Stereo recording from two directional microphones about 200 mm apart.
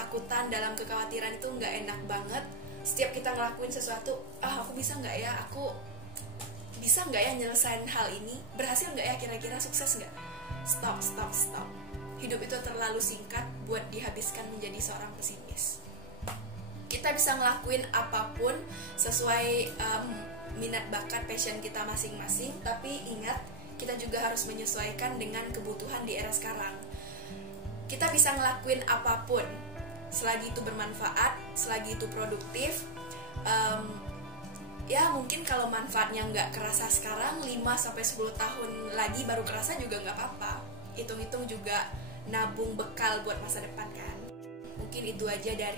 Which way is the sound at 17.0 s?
45° right (ahead or behind).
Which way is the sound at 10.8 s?
45° right (ahead or behind).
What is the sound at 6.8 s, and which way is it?
A woman's voice, 45° right (ahead or behind).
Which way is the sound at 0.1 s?
45° right (ahead or behind).